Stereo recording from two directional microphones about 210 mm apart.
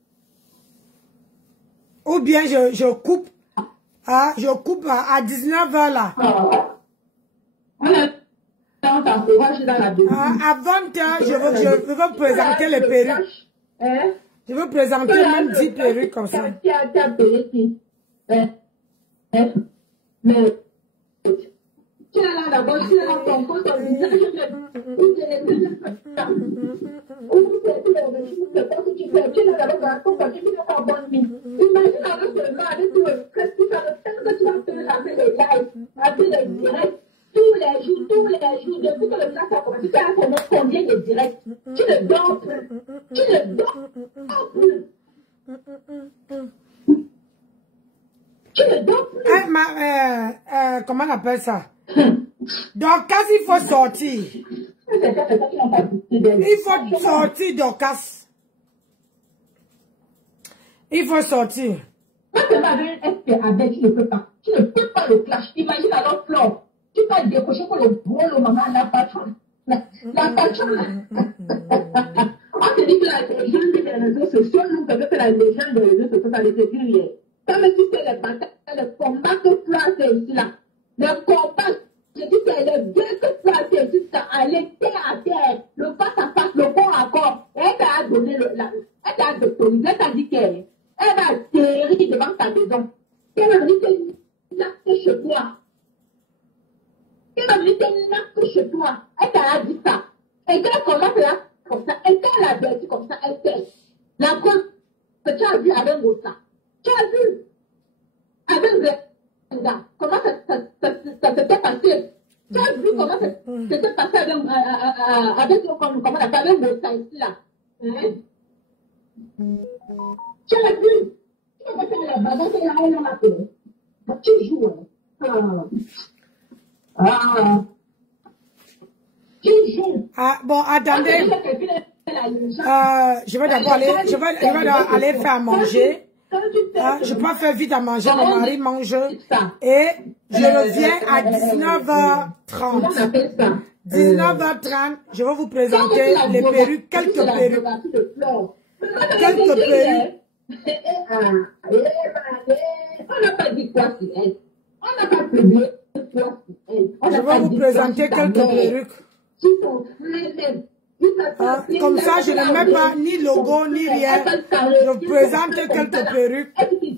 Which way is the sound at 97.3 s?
45° left (ahead or behind).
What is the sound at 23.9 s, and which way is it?
Speech, 45° left (ahead or behind).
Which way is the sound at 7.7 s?
45° left (ahead or behind).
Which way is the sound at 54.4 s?
45° left (ahead or behind).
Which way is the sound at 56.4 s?
15° right (ahead or behind).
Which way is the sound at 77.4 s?
45° left (ahead or behind).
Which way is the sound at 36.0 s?
45° left (ahead or behind).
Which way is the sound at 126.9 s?
45° left (ahead or behind).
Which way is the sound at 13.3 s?
45° left (ahead or behind).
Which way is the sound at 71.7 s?
45° left (ahead or behind).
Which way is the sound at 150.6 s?
45° left (ahead or behind).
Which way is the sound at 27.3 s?
40° left (ahead or behind).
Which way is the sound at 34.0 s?
40° left (ahead or behind).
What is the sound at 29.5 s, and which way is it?
Speech, 45° left (ahead or behind).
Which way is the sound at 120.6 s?
45° left (ahead or behind).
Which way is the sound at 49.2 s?
15° right (ahead or behind).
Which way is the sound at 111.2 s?
45° left (ahead or behind).